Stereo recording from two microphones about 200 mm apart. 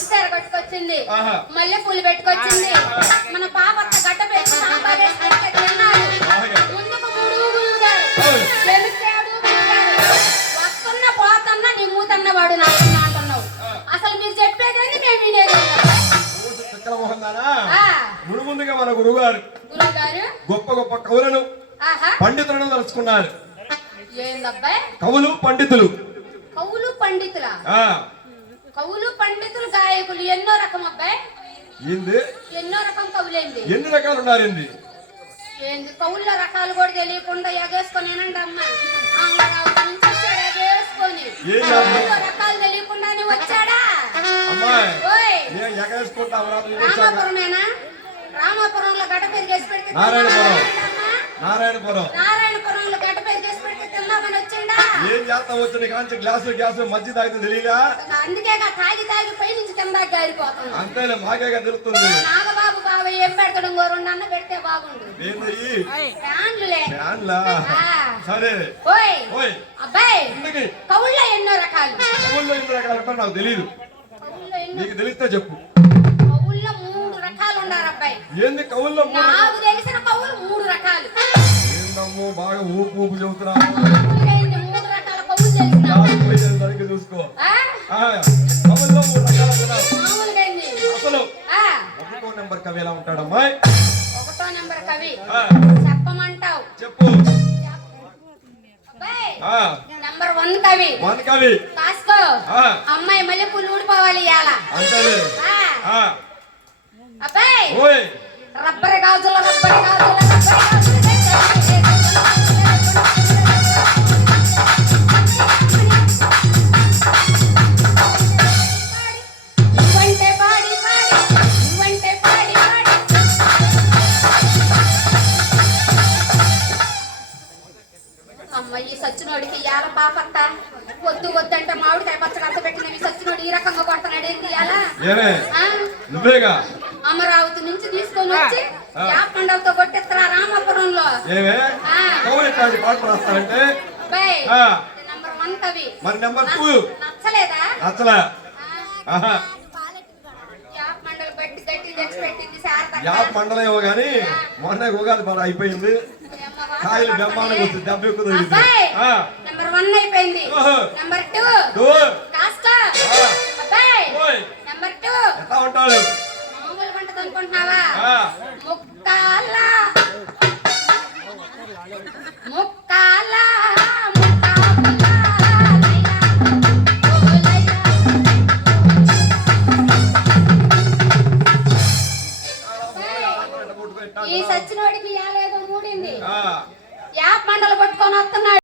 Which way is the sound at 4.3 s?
20° right (ahead or behind).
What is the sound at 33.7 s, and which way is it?
Speech, 20° right (ahead or behind).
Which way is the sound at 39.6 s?
20° right (ahead or behind).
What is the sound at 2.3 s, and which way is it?
Speech, 10° left (ahead or behind).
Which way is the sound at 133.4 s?
15° right (ahead or behind).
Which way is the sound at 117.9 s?
20° right (ahead or behind).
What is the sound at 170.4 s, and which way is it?
Music, 20° right (ahead or behind).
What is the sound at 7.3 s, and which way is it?
Music, 20° right (ahead or behind).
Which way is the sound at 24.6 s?
20° right (ahead or behind).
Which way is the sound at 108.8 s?
20° right (ahead or behind).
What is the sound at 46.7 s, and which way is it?
Speech, 20° right (ahead or behind).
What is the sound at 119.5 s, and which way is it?
Music, 20° right (ahead or behind).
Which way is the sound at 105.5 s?
20° right (ahead or behind).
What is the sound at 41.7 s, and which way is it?
Speech, 20° right (ahead or behind).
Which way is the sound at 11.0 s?
20° right (ahead or behind).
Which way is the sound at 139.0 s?
20° right (ahead or behind).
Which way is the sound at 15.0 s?
20° right (ahead or behind).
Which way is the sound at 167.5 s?
20° right (ahead or behind).